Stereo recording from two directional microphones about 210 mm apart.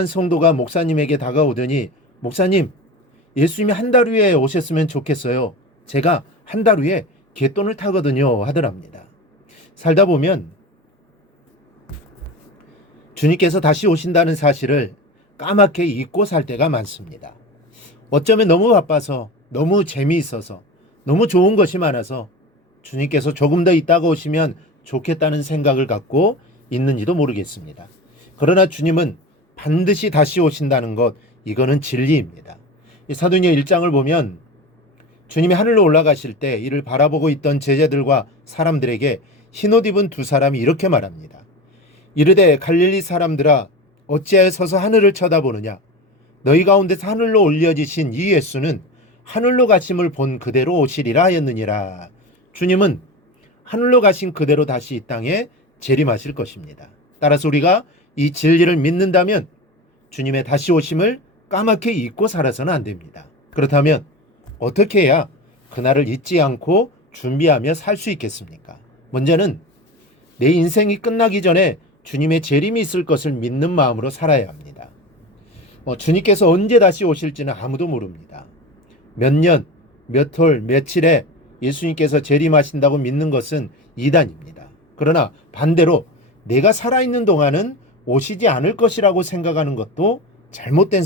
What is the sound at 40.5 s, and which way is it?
Speech, 35° left (ahead or behind).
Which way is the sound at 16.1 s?
30° left (ahead or behind).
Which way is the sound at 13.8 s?
30° left (ahead or behind).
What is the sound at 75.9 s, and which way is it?
Speech, 30° left (ahead or behind).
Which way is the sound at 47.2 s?
40° left (ahead or behind).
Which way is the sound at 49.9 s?
40° left (ahead or behind).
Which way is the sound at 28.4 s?
40° left (ahead or behind).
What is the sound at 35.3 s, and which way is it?
Speech, 45° left (ahead or behind).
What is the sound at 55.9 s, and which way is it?
Speech, 35° left (ahead or behind).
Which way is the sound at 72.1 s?
40° left (ahead or behind).